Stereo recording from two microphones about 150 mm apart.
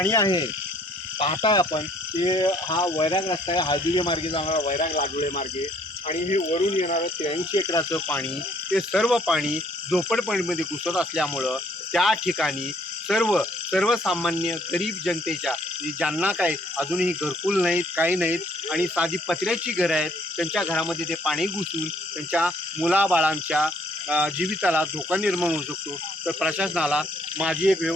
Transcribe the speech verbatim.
पाणी आहे पाहताय आपण की हा वैराग रस्ता आहे, हळदिगे मार्गे जाणारा वैराग लागवडे मार्गे, आणि हे वरून येणारं त्र्याऐंशी एकराचं पाणी ते सर्व पाणी झोपडपट्टीमध्ये घुसत असल्यामुळं त्या ठिकाणी सर्व सर्वसामान्य गरीब जनतेच्या ज्यांना काय अजूनही घरकुल नाहीत, काही नाहीत, आणि साधी पत्र्याची घरं आहेत, त्यांच्या घरामध्ये ते पाणी घुसून त्यांच्या मुलाबाळांच्या जीविताला धोका निर्माण होऊ शकतो. तर प्रशासनाला माझी एक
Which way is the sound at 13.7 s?
Centre (ahead or behind).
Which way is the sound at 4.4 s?
55° left (ahead or behind).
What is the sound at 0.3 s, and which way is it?
Speech, 30° left (ahead or behind).